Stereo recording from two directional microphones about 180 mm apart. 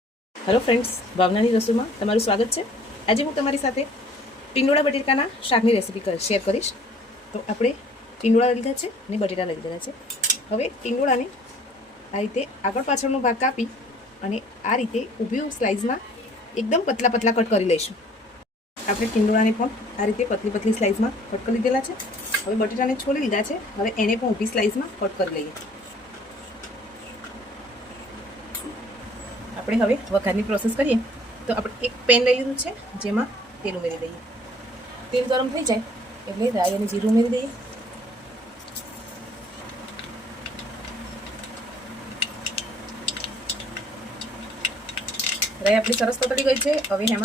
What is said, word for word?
Hello friends, ભાવનાની રસોઈમાં તમારું સ્વાગત છે। આજે હું તમારી સાથે ટીંડોળા બટેકાના શાકની રેસીપી શેર કરીશ। તો આપણે ટીંડોળા લીધા છે અને બટેટા લઈ લીધા છે। હવે ટીંડોળાને આ રીતે આગળ પાછળનો ભાગ કાપી અને આ રીતે ઊભી સ્લાઇસમાં એકદમ પતલા પતલા કટ કરી લઈશું। આપણે ટીંડોળાને પણ આ રીતે પતલી પતલી સ્લાઇસમાં કટ કરી લીધેલા છે। હવે બટેટાને છોલી લીધા છે, હવે એને પણ ઊભી સ્લાઇસમાં કટ કરી લઈએ। આપણે હવે વઘારની પ્રોસેસ કરીએ તો આપણે એક પેન લઈ લીધું છે, જેમાં તેલ ઉમેરી દઈએ। તેલ ગરમ થઈ જાય એટલે રાઈ અને જીરું ઉમેરી દઈએ। રાઈ આપણી સરસ તતડી ગઈ છે। હવે એમાં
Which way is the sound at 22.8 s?
50° left (ahead or behind).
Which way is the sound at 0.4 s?
30° left (ahead or behind).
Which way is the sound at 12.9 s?
40° left (ahead or behind).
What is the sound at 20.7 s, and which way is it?
Speech, 40° left (ahead or behind).